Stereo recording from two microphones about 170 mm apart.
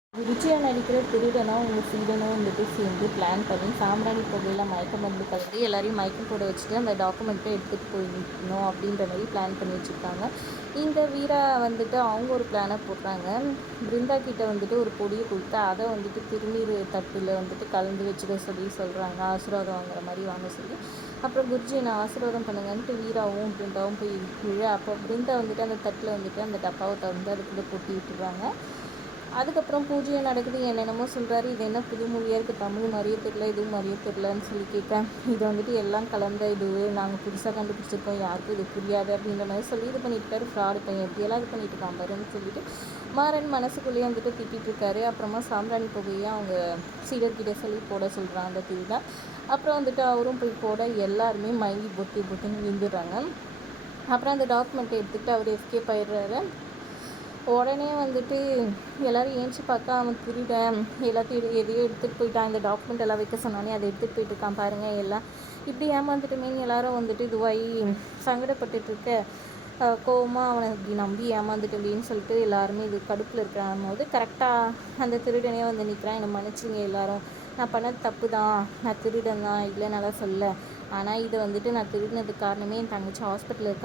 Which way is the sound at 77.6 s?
25° right (ahead or behind).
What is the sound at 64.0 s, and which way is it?
A woman's voice, 20° right (ahead or behind).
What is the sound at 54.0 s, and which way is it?
Speech, 25° right (ahead or behind).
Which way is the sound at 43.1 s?
25° right (ahead or behind).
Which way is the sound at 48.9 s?
25° right (ahead or behind).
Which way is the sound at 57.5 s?
25° right (ahead or behind).